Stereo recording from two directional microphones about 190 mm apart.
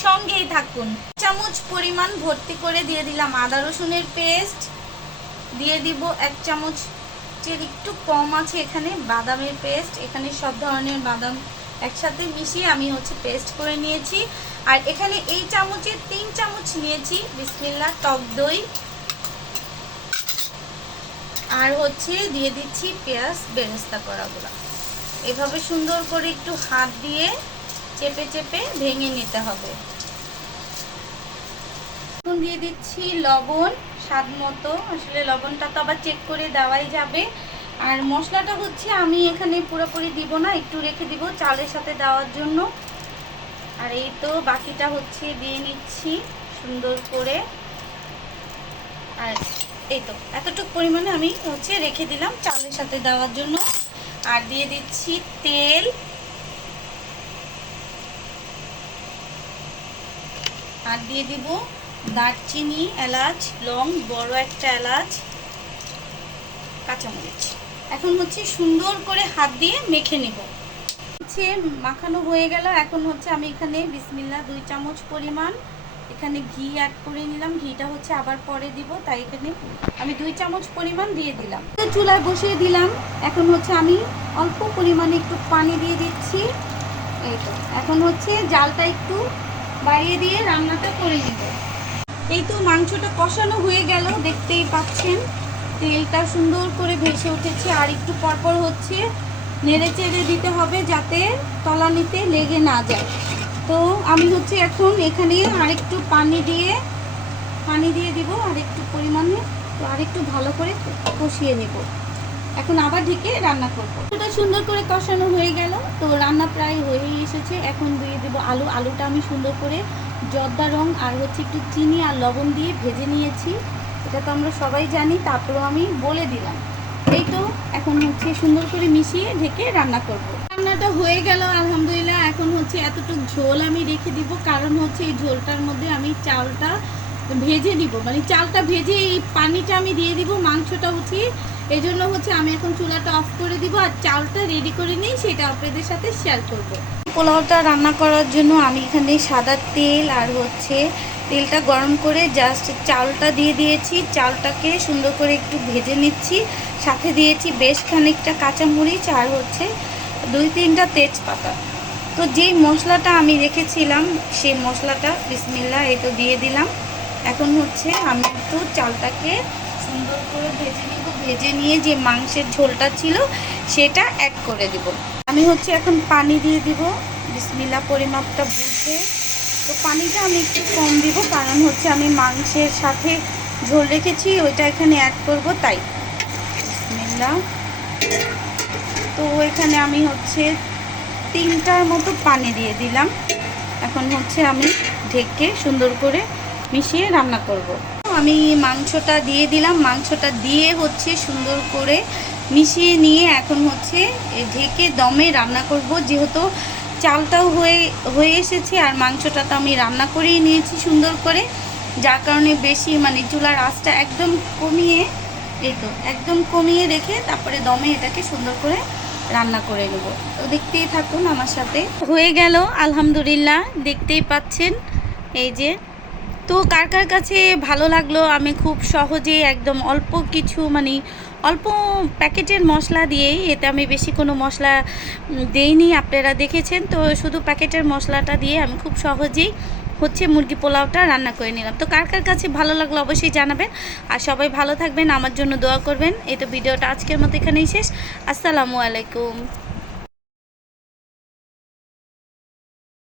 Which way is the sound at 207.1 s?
5° left (ahead or behind).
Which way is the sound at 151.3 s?
Centre (ahead or behind).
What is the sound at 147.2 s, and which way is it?
Speech, 5° left (ahead or behind).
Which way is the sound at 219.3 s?
10° left (ahead or behind).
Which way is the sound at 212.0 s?
10° left (ahead or behind).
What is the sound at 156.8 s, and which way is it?
Speech, 5° left (ahead or behind).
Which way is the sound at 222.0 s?
Centre (ahead or behind).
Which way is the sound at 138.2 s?
30° left (ahead or behind).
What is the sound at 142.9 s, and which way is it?
Speech, 30° left (ahead or behind).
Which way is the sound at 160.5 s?
5° left (ahead or behind).